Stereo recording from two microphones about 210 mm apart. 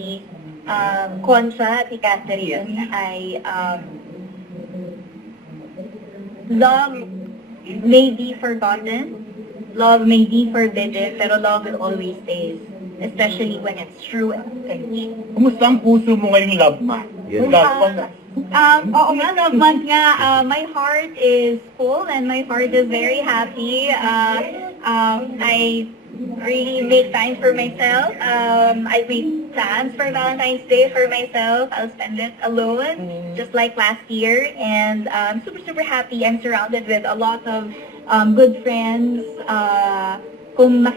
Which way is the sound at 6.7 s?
10° right (ahead or behind).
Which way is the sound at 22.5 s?
20° right (ahead or behind).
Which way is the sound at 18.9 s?
25° right (ahead or behind).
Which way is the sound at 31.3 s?
15° right (ahead or behind).